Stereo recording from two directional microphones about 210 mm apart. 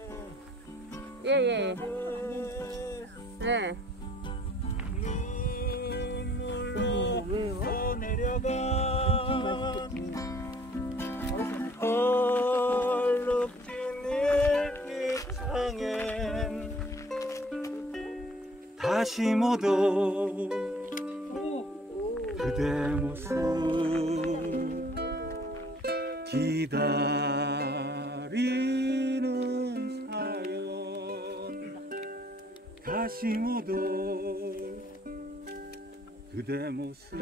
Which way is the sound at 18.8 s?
Centre (ahead or behind).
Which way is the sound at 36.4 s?
50° right (ahead or behind).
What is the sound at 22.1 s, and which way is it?
Music, centre (ahead or behind).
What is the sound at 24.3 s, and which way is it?
Music, 45° right (ahead or behind).